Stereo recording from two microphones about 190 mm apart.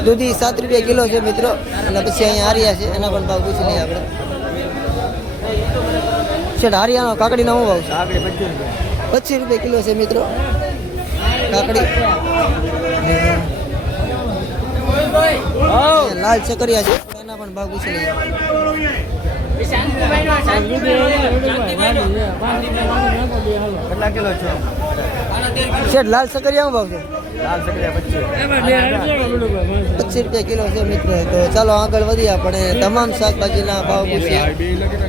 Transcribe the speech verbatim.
દૂધી સાત રૂપિયા કિલો છે મિત્રો. અને પછી અહીંયા હારિયા છે, એના પણ ભાવ પૂછી લઈએ આપણે. શેઠ હારિયાનો કાકડીનો શું ભાવ છે? કાકડી પચીસ રૂપિયા પચીસ રૂપિયા કિલો છે મિત્રો કાકડી. લાલ ચકરિયા છે, એના પણ ભાવ પૂછી લઈએ. કેટલા કિલો છે શેઠ? લાલ ચકરિયા શું ભાવ છે? લાલ ચકરિયા પચીસ પચીસ રૂપિયા કિલો છે મિત્રો. તો ચાલો આગળ વધીએ, આપણે તમામ શાકભાજીના ભાવ પૂછીએ.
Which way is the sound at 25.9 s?
10° right (ahead or behind).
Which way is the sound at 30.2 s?
5° right (ahead or behind).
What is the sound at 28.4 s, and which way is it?
Speech, 50° right (ahead or behind).